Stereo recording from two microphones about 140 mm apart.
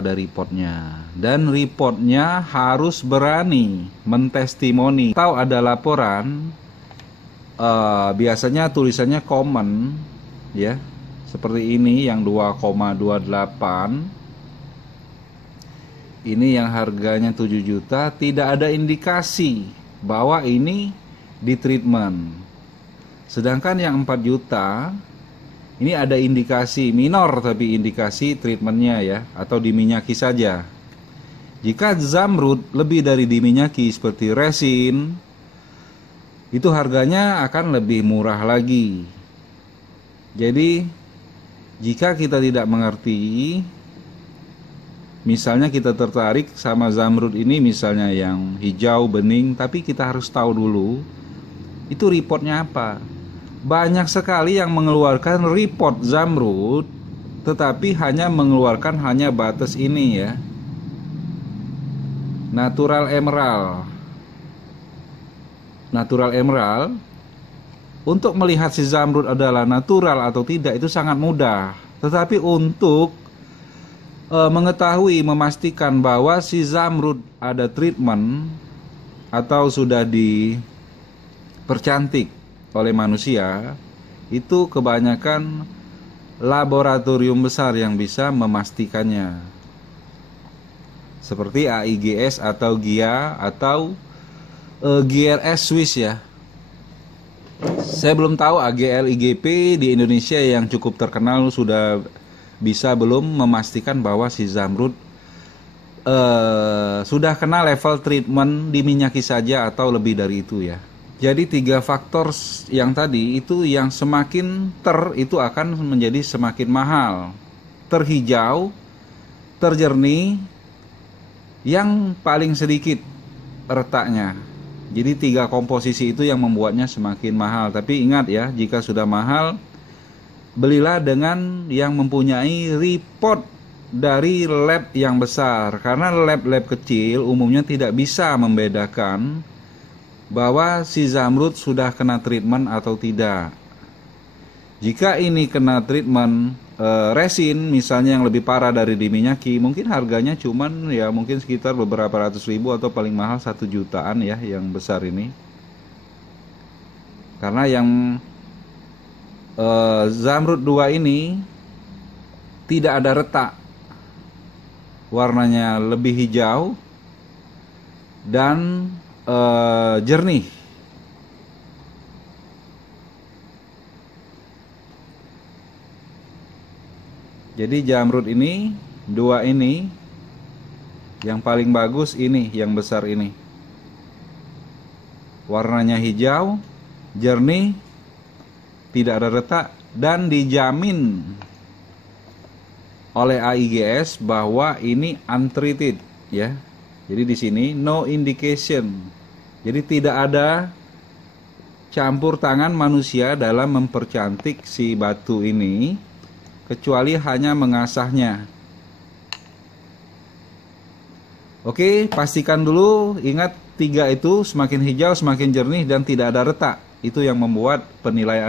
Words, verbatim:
ada reportnya. Dan reportnya harus berani mentestimoni. Tahu ada laporan, uh, biasanya tulisannya common, ya, seperti ini yang dua koma dua delapan. Ini yang harganya tujuh juta, tidak ada indikasi bahwa ini di treatment. Sedangkan yang empat juta ini ada indikasi minor, tapi indikasi treatmentnya ya, atau diminyaki saja. Jika zamrud lebih dari diminyaki seperti resin, itu harganya akan lebih murah lagi. Jadi jika kita tidak mengerti, misalnya kita tertarik sama zamrud ini, misalnya yang hijau bening, tapi kita harus tahu dulu itu reportnya apa. Banyak sekali yang mengeluarkan report zamrud, tetapi hanya mengeluarkan hanya batas ini ya, natural emerald. Natural emerald, untuk melihat si zamrud adalah natural atau tidak itu sangat mudah. Tetapi untuk e, mengetahui, memastikan bahwa si zamrud ada treatment atau sudah dipercantik oleh manusia, itu kebanyakan laboratorium besar yang bisa memastikannya, seperti A I G S atau G I A atau uh, G R S Swiss ya. Saya belum tahu A G L I G P di Indonesia yang cukup terkenal sudah bisa belum memastikan bahwa si zamrud uh, sudah kena level treatment diminyaki saja atau lebih dari itu ya. Jadi tiga faktor yang tadi itu yang semakin ter itu akan menjadi semakin mahal. Terhijau, terjernih, yang paling sedikit retaknya. Jadi tiga komposisi itu yang membuatnya semakin mahal. Tapi ingat ya, jika sudah mahal, belilah dengan yang mempunyai report dari lab yang besar. Karena lab-lab kecil umumnya tidak bisa membedakan bahwa si zamrud sudah kena treatment atau tidak. Jika ini kena treatment e, resin misalnya yang lebih parah dari diminyaki, mungkin harganya cuman ya mungkin sekitar beberapa ratus ribu atau paling mahal satu jutaan ya yang besar ini. Karena yang e, zamrud dua ini tidak ada retak, warnanya lebih hijau dan Uh, jernih. Jadi zamrud ini dua ini yang paling bagus, ini yang besar ini, warnanya hijau, jernih, tidak ada retak, dan dijamin oleh A I G S bahwa ini untreated ya. Jadi di sini no indication. Jadi tidak ada campur tangan manusia dalam mempercantik si batu ini, kecuali hanya mengasahnya. Oke, pastikan dulu, ingat tiga itu, semakin hijau, semakin jernih, dan tidak ada retak. Itu yang membuat penilaian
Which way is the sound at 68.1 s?
30° left (ahead or behind).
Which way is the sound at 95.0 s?
35° left (ahead or behind).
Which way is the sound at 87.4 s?
15° left (ahead or behind).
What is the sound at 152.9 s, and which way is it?
Speech, 20° left (ahead or behind).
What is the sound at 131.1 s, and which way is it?
A man's voice, 20° left (ahead or behind).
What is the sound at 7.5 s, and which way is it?
Speech, 20° left (ahead or behind).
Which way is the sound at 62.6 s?
35° left (ahead or behind).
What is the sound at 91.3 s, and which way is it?
Speech, 20° left (ahead or behind).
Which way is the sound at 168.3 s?
20° left (ahead or behind).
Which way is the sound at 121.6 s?
20° left (ahead or behind).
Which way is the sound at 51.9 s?
25° left (ahead or behind).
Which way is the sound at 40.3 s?
25° left (ahead or behind).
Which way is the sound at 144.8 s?
20° left (ahead or behind).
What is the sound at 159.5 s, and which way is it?
Speech, 20° left (ahead or behind).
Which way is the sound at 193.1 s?
20° left (ahead or behind).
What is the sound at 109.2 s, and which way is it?
Speech, 20° left (ahead or behind).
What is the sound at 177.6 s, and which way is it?
Speech, 20° left (ahead or behind).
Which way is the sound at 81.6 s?
20° left (ahead or behind).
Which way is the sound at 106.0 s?
25° left (ahead or behind).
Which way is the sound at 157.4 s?
15° left (ahead or behind).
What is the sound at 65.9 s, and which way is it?
Speech, 30° left (ahead or behind).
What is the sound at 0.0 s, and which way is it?
Speech, 30° left (ahead or behind).